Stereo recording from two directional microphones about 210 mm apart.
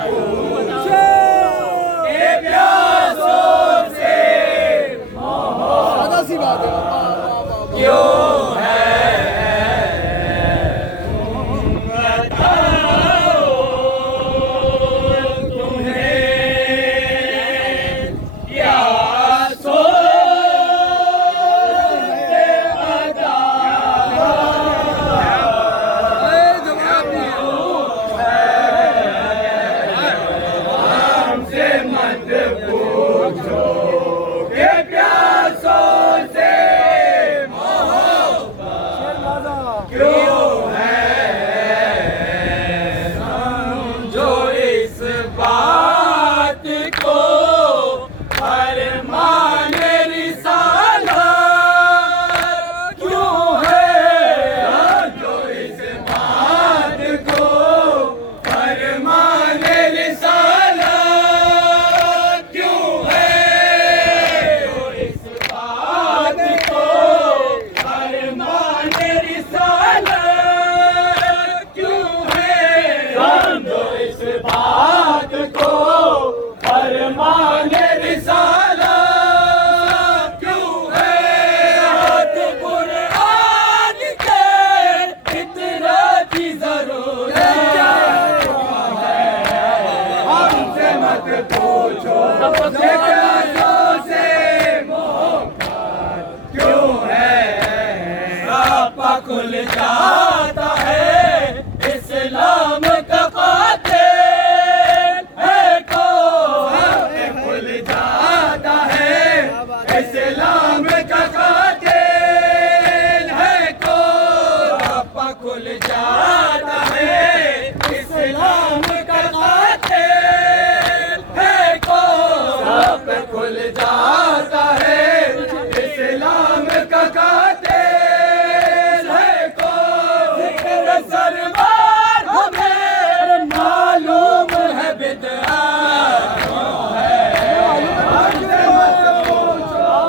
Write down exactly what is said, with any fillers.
खुल जाता है इस्लाम का कातिल है कौन, खुल जाता है इस्लाम का कातिल है कौन, आपा खुल जाता है इस्लाम का कातिल है कौन, आपा खुल जाता है इस्लाम का कातिल सरवार हमें मालूम है बिदअत।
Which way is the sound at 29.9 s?
50° left (ahead or behind).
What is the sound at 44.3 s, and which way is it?
Music, 10° left (ahead or behind).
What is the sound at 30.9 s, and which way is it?
Chant, 50° right (ahead or behind).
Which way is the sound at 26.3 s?
50° left (ahead or behind).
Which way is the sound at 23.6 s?
40° left (ahead or behind).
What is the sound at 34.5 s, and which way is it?
Male singing, 50° right (ahead or behind).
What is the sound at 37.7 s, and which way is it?
Battle cry, 50° right (ahead or behind).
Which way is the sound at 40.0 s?
50° right (ahead or behind).